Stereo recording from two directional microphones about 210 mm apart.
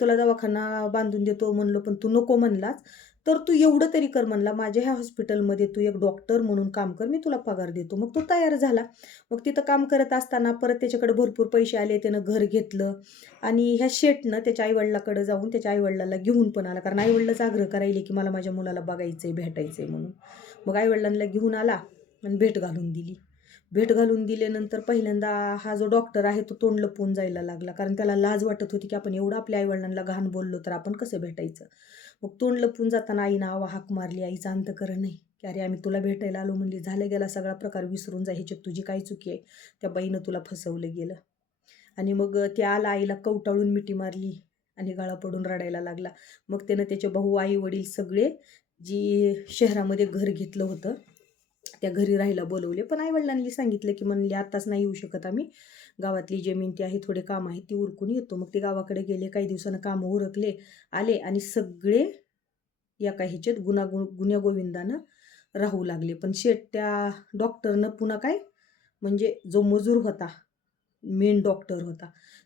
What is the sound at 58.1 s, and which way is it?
Speech, 40° left (ahead or behind).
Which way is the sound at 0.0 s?
40° left (ahead or behind).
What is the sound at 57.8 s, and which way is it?
Speech, 30° left (ahead or behind).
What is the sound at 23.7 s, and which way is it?
Speech, 40° left (ahead or behind).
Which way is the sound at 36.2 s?
40° left (ahead or behind).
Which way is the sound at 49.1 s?
50° left (ahead or behind).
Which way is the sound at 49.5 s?
35° left (ahead or behind).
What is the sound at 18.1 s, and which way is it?
Speech, 40° left (ahead or behind).